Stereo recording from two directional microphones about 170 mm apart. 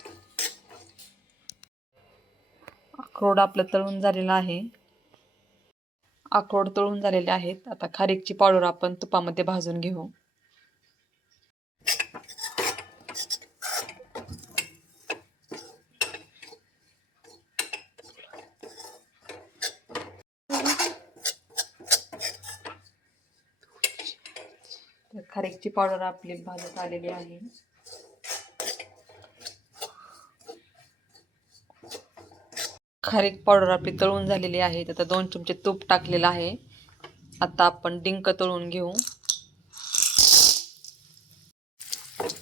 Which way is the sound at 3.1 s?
Centre (ahead or behind).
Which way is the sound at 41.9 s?
5° left (ahead or behind).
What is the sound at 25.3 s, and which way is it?
Speech, centre (ahead or behind).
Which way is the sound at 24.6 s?
20° right (ahead or behind).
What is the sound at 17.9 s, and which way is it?
Dishes, 20° right (ahead or behind).